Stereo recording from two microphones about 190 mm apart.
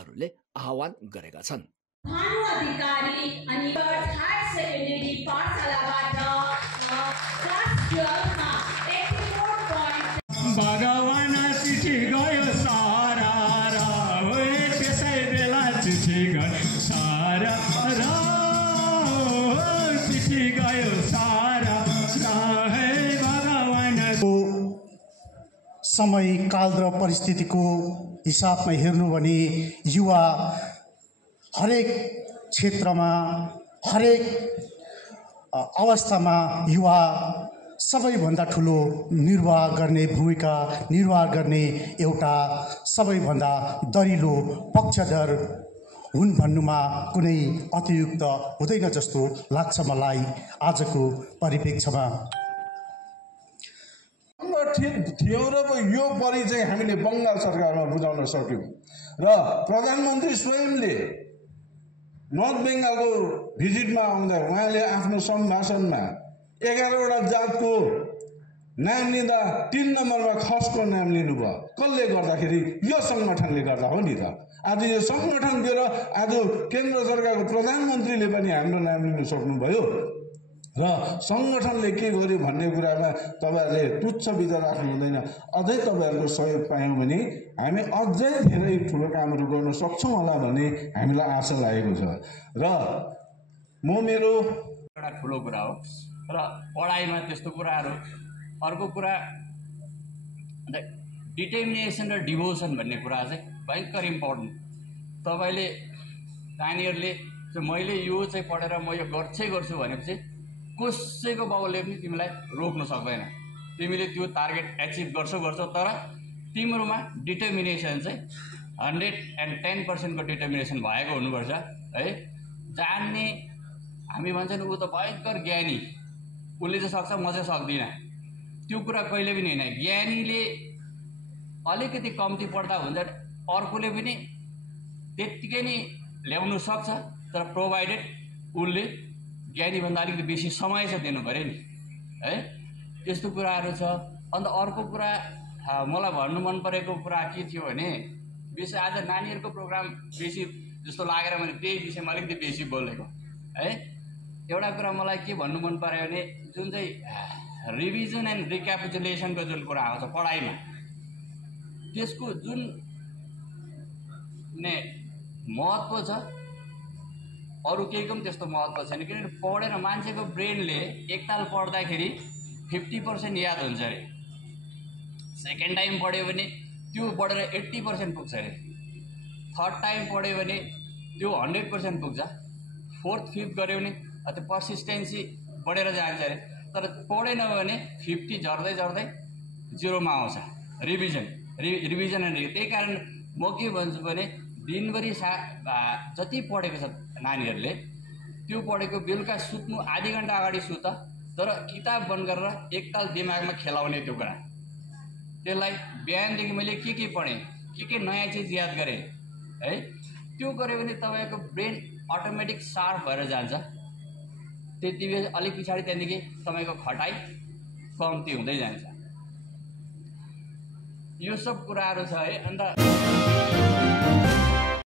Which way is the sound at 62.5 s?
40° left (ahead or behind).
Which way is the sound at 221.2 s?
40° left (ahead or behind).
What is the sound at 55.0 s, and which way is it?
A man's voice, 75° left (ahead or behind).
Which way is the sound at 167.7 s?
35° left (ahead or behind).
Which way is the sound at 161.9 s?
40° left (ahead or behind).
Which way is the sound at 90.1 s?
45° left (ahead or behind).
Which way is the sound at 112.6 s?
40° left (ahead or behind).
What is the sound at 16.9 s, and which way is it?
Music, 40° left (ahead or behind).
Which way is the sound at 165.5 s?
40° left (ahead or behind).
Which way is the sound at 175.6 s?
40° left (ahead or behind).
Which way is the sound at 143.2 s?
35° left (ahead or behind).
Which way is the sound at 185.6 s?
40° left (ahead or behind).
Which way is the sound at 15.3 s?
45° left (ahead or behind).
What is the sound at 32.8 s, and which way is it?
A man's voice, 35° left (ahead or behind).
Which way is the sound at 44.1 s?
30° left (ahead or behind).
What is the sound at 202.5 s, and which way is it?
A man's voice, 40° left (ahead or behind).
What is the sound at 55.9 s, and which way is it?
A man's voice, 50° left (ahead or behind).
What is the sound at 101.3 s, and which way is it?
A man's voice, 40° left (ahead or behind).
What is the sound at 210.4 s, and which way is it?
A man's voice, 40° left (ahead or behind).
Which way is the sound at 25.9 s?
35° left (ahead or behind).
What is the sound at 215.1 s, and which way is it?
A man's voice, 45° left (ahead or behind).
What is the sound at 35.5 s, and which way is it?
A man's voice, 35° left (ahead or behind).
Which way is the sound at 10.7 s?
45° left (ahead or behind).